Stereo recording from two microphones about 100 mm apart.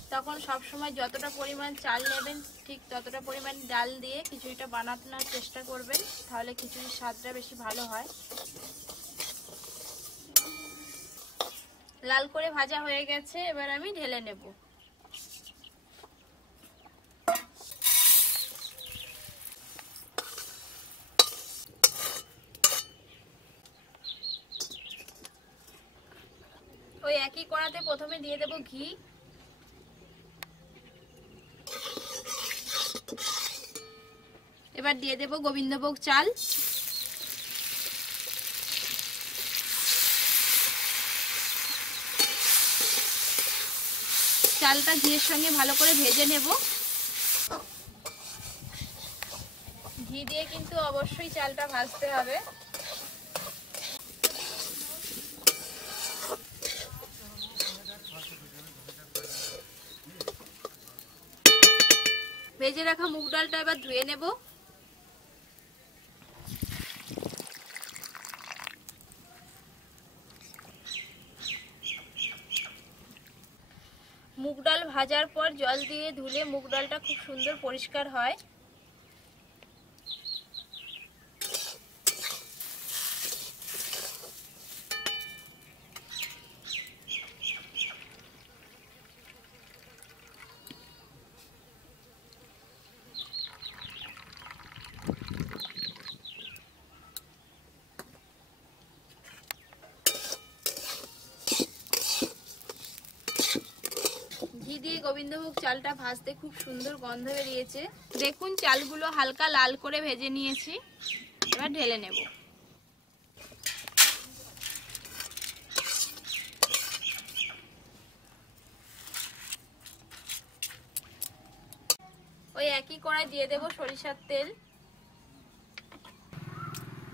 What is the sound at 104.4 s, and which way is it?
Bird, 5° left (ahead or behind).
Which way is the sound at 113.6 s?
Centre (ahead or behind).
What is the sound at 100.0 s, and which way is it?
Stir, centre (ahead or behind).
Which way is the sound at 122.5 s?
Centre (ahead or behind).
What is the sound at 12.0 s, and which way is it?
Speech, centre (ahead or behind).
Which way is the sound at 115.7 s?
10° left (ahead or behind).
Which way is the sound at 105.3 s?
5° left (ahead or behind).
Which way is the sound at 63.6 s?
Centre (ahead or behind).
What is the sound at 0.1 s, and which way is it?
Speech, centre (ahead or behind).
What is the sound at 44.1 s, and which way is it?
Stir, centre (ahead or behind).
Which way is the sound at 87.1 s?
35° right (ahead or behind).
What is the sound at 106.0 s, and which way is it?
Speech, 5° left (ahead or behind).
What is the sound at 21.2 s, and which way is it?
Stir, centre (ahead or behind).